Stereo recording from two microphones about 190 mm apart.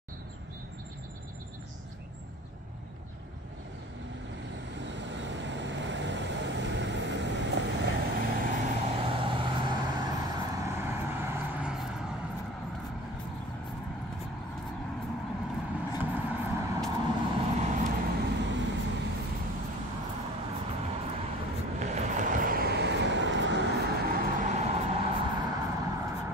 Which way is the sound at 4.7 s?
70° right (ahead or behind).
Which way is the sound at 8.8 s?
30° right (ahead or behind).